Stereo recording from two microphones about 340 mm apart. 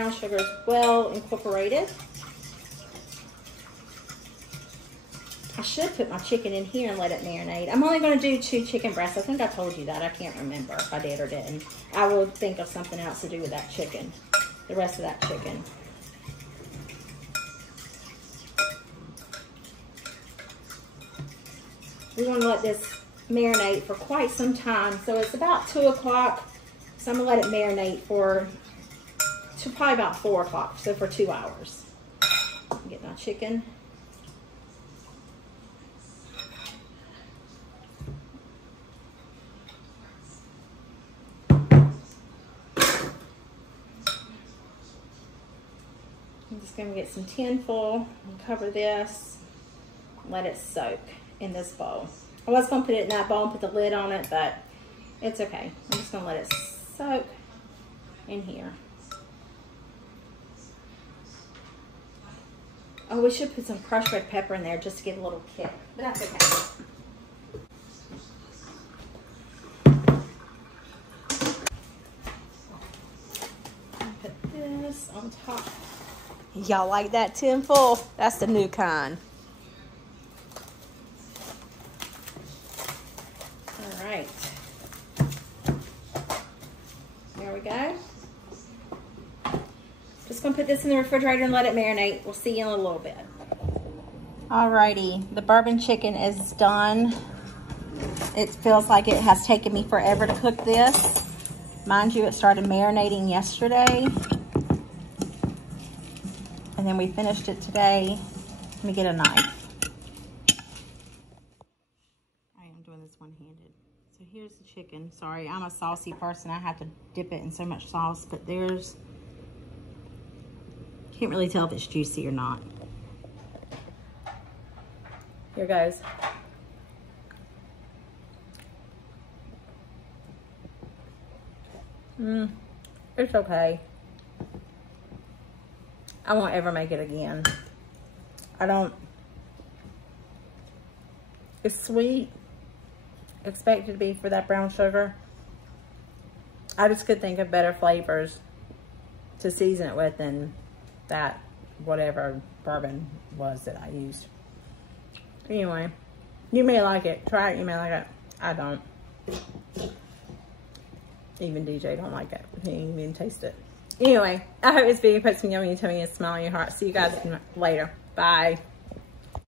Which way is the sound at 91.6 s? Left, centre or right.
Centre.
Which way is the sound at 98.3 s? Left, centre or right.
Centre.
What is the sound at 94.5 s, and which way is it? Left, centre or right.
A woman's voice, centre.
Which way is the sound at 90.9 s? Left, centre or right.
Centre.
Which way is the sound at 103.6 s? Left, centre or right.
Centre.